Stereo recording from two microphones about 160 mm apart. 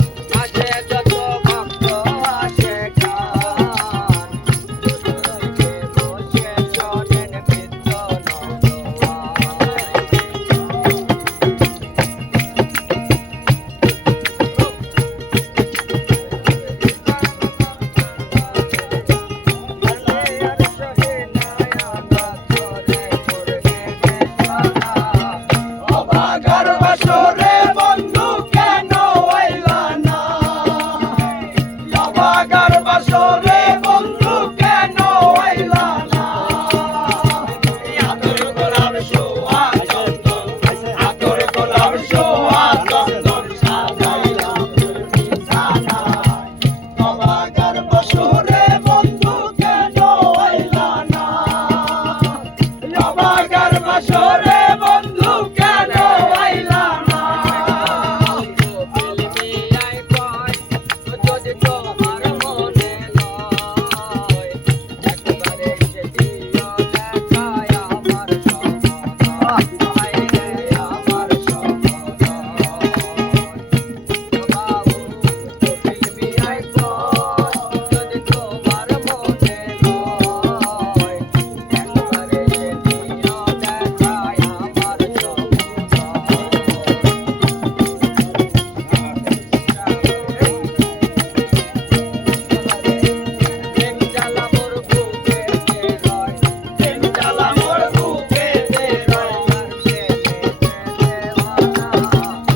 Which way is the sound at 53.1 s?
5° right (ahead or behind).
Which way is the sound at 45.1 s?
25° right (ahead or behind).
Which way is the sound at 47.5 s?
50° right (ahead or behind).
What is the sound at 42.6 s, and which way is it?
Music, 10° right (ahead or behind).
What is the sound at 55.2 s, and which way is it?
Music, 10° right (ahead or behind).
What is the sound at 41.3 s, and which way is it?
Music, 10° right (ahead or behind).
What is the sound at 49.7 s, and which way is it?
Music, 45° right (ahead or behind).